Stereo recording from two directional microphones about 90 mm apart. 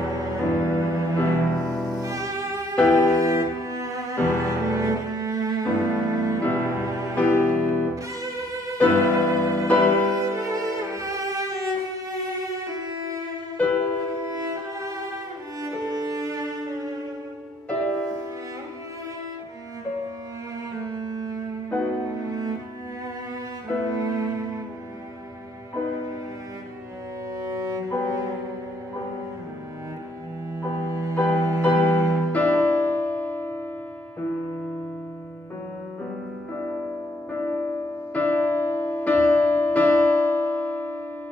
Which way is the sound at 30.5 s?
40° right (ahead or behind).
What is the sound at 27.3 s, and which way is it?
Music, 40° right (ahead or behind).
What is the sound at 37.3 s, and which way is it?
Music, 20° left (ahead or behind).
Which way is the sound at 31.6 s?
15° left (ahead or behind).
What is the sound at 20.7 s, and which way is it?
Cello, 40° right (ahead or behind).